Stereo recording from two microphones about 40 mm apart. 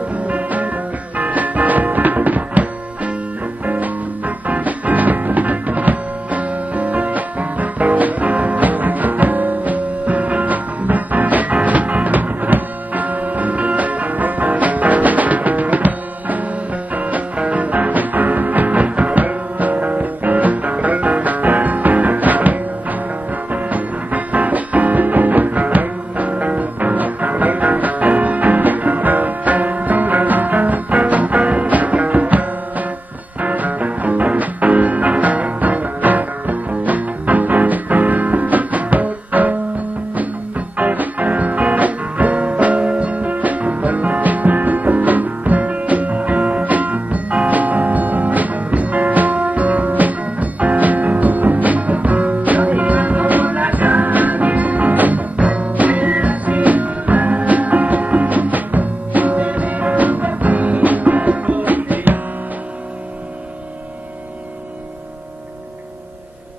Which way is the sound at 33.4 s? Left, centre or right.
Right.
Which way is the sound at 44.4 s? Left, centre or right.
Right.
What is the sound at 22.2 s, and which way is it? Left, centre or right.
Music, right.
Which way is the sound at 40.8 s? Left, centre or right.
Right.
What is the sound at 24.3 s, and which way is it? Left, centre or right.
Music, right.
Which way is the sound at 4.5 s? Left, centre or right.
Right.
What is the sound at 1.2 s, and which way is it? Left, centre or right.
Music, right.